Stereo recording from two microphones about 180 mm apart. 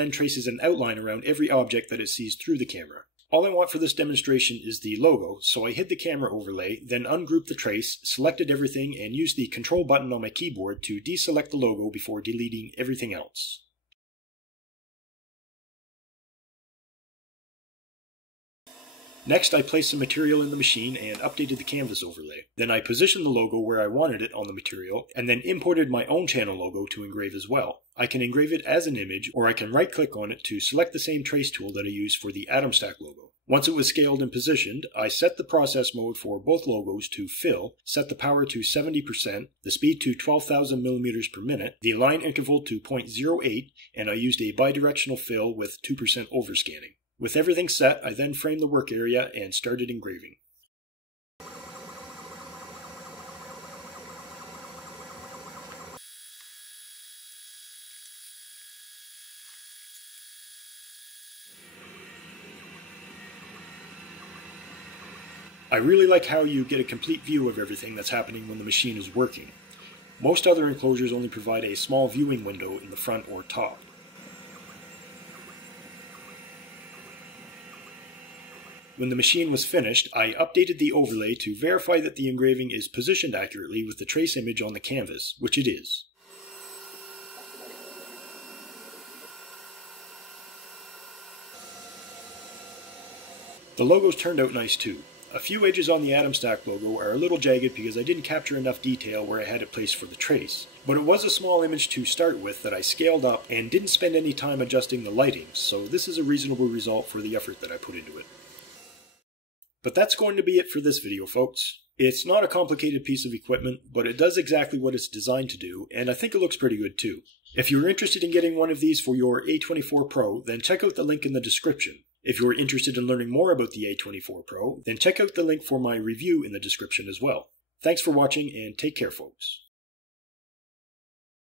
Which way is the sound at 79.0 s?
60° right (ahead or behind).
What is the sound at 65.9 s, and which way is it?
Speech, 60° right (ahead or behind).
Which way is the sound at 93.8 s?
60° right (ahead or behind).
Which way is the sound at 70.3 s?
60° right (ahead or behind).